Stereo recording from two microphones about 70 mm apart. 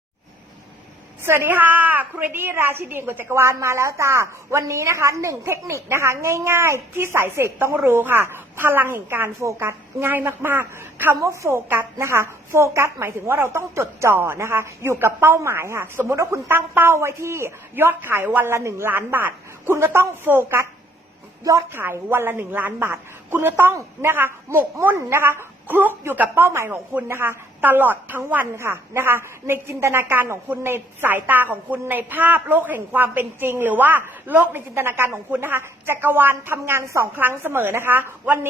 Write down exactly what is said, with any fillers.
สวัสดีค่ะครูดี้ราชินีกฎจักรวาลมาแล้วจ้าวันนี้นะคะหนึ่งเทคนิคนะคะง่ายๆที่สายเสกต้องรู้ค่ะพลังแห่งการโฟกัสง่ายมากๆคำว่าโฟกัสนะคะโฟกัสหมายถึงว่าเราต้องจดจ่อนะคะอยู่กับเป้าหมายค่ะสมมุติว่าคุณตั้งเป้าไว้ที่ยอดขายวันละหนึ่งล้านบาทคุณก็ต้องโฟกัสยอดขายวันละหนึ่งล้านบาทคุณก็ต้องนะคะหมกมุ่นนะคะคลุกอยู่กับเป้าหมายของคุณนะคะตลอดทั้งวันค่ะนะคะในจินตนาการของคุณในสายตาของคุณในภาพโลกแห่งความเป็นจริงหรือว่าโลกในจินตนาการของคุณนะคะจักรวาลทำงานสองครั้งเสมอนะคะวันนี้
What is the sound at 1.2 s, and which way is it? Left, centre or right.
A woman's voice, right.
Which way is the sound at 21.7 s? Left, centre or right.
Right.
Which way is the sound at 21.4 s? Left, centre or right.
Right.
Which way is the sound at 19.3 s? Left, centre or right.
Right.